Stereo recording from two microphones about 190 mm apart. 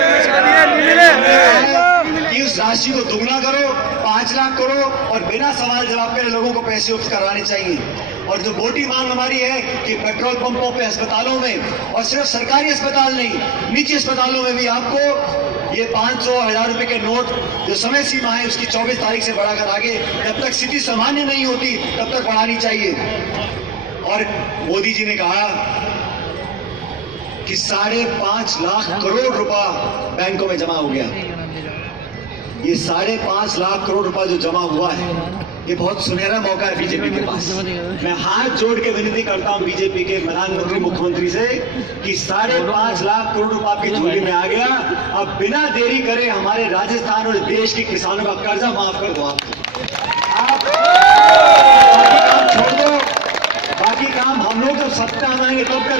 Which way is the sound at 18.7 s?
50° left (ahead or behind).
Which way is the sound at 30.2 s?
55° left (ahead or behind).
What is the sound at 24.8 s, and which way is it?
A man's voice, 50° left (ahead or behind).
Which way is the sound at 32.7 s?
50° left (ahead or behind).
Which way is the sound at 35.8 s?
50° left (ahead or behind).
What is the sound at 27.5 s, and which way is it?
A man's voice, 50° left (ahead or behind).